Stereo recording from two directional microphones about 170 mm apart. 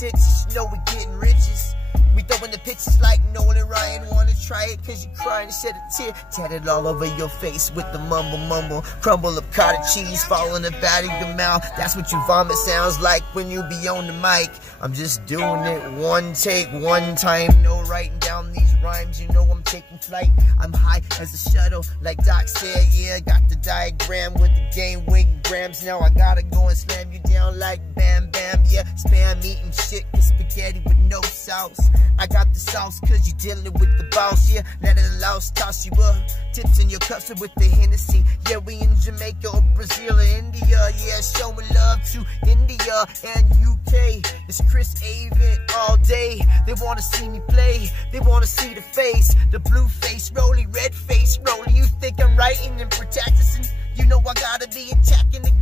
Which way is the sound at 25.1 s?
5° left (ahead or behind).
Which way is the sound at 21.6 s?
10° left (ahead or behind).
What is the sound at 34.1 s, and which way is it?
Music, 10° left (ahead or behind).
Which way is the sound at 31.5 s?
15° left (ahead or behind).